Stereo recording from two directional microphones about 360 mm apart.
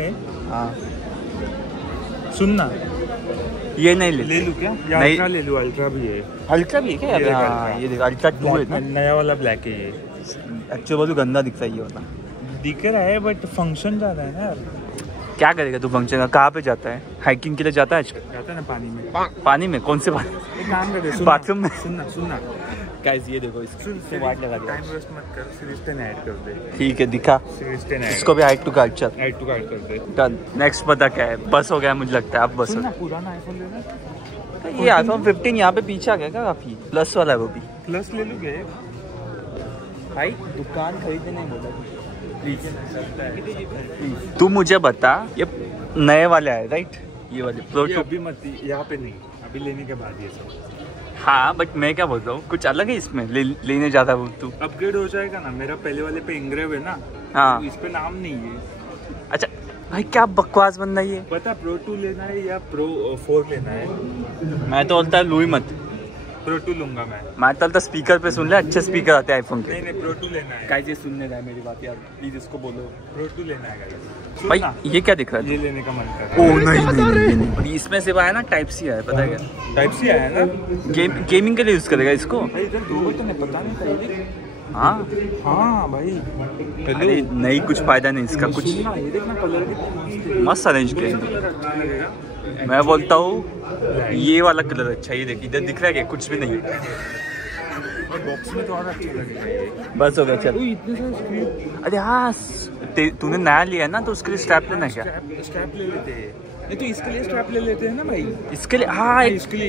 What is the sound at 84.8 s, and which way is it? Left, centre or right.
Speech, centre.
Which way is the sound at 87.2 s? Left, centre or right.
Centre.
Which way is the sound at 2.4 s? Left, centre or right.
Centre.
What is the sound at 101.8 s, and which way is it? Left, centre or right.
A woman's voice, centre.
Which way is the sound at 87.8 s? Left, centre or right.
Centre.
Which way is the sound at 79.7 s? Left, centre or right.
Left.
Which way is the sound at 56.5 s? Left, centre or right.
Centre.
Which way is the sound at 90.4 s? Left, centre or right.
Centre.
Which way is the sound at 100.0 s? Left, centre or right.
Centre.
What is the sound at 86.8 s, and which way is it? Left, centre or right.
Speech, left.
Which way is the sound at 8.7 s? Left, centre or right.
Centre.